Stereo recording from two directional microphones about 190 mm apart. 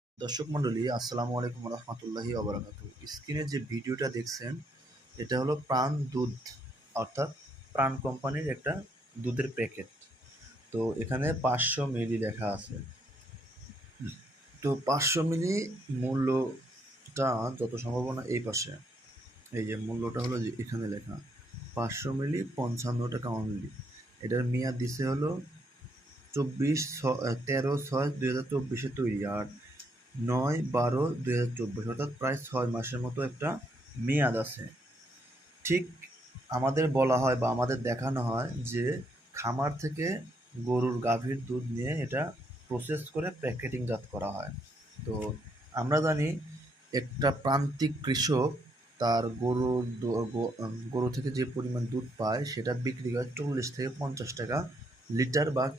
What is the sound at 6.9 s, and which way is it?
Speech, 15° right (ahead or behind).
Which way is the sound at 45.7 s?
15° right (ahead or behind).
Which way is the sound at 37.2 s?
15° right (ahead or behind).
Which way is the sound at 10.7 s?
10° right (ahead or behind).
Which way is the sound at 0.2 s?
20° right (ahead or behind).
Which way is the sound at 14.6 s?
15° right (ahead or behind).